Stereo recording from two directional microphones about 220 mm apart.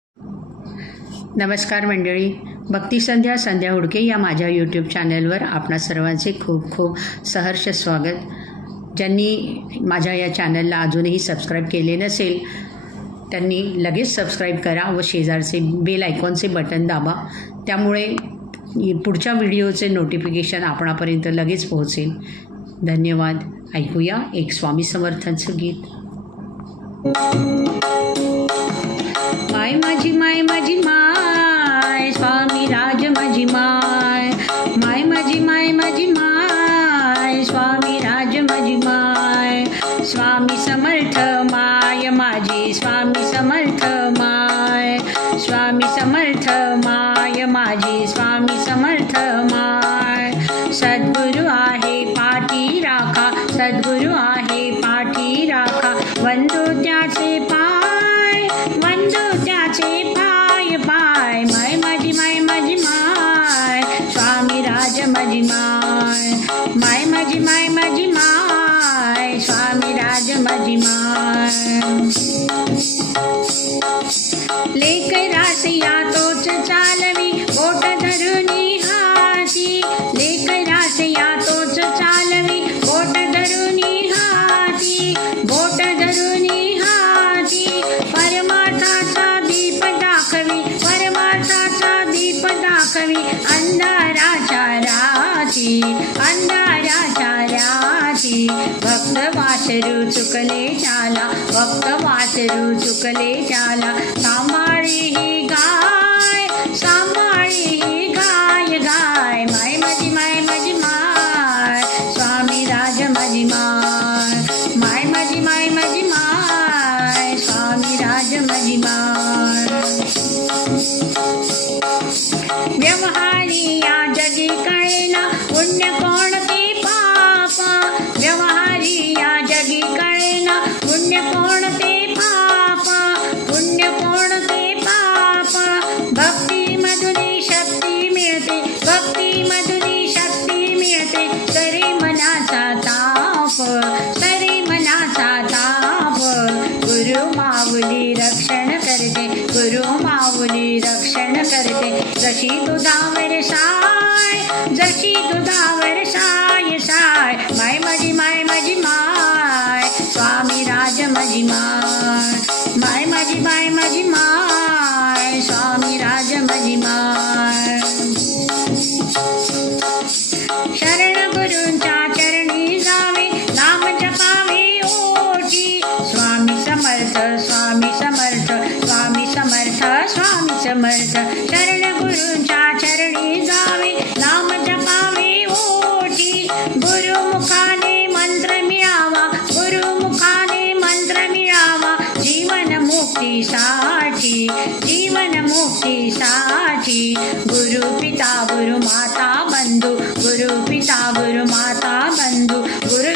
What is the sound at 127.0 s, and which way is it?
Music, 45° left (ahead or behind).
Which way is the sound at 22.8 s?
40° left (ahead or behind).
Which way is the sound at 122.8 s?
45° left (ahead or behind).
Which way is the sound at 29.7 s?
Centre (ahead or behind).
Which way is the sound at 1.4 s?
40° left (ahead or behind).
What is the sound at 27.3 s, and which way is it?
Tabla, centre (ahead or behind).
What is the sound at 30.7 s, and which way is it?
Music, 40° left (ahead or behind).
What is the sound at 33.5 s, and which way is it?
Music, 45° left (ahead or behind).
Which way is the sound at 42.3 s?
Centre (ahead or behind).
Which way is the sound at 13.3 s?
40° left (ahead or behind).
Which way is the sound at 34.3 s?
Centre (ahead or behind).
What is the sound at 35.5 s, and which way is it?
Music, 45° left (ahead or behind).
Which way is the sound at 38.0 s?
40° left (ahead or behind).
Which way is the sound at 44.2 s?
40° left (ahead or behind).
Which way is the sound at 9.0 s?
40° left (ahead or behind).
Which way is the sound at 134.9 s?
45° left (ahead or behind).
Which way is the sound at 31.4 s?
45° left (ahead or behind).